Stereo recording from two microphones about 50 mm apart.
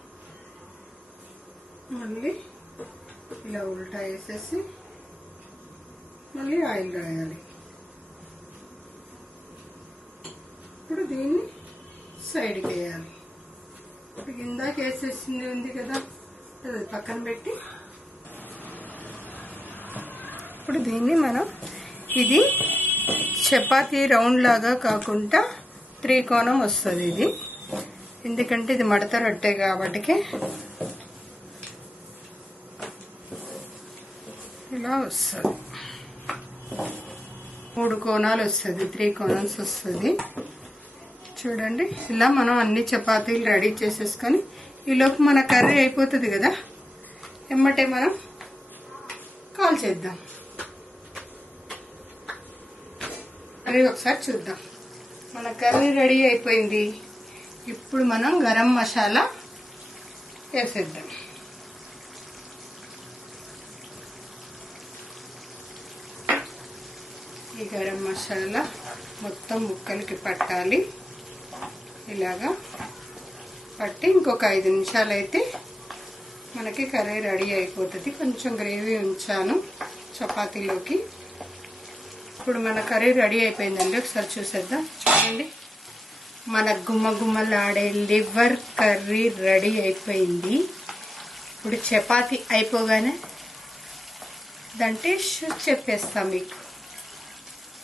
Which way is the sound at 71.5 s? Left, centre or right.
Centre.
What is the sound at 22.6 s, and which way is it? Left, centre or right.
Fire alarm, left.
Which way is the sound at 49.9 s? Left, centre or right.
Centre.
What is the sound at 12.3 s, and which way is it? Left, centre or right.
Speech, centre.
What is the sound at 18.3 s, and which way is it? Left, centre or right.
Vehicle, left.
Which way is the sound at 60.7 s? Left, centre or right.
Centre.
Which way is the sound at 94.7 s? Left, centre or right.
Centre.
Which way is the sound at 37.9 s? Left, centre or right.
Centre.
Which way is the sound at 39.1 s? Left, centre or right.
Centre.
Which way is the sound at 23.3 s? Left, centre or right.
Centre.